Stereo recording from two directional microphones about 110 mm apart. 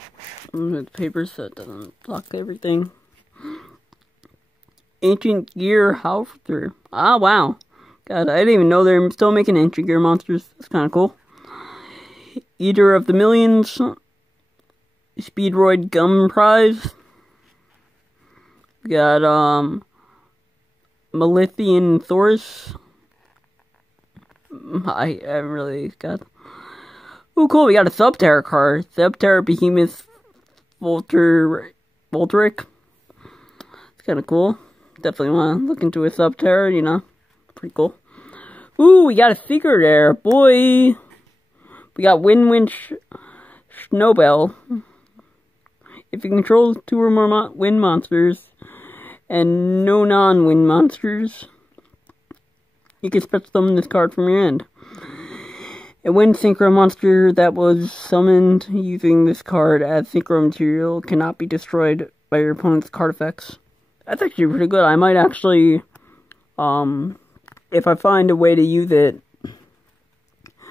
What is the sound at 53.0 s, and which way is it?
Speech, 10° left (ahead or behind).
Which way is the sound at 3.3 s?
5° left (ahead or behind).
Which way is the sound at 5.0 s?
5° right (ahead or behind).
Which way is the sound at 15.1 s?
Centre (ahead or behind).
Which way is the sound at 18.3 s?
5° left (ahead or behind).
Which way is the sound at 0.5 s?
15° left (ahead or behind).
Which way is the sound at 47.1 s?
15° left (ahead or behind).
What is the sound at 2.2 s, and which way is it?
Speech, 40° left (ahead or behind).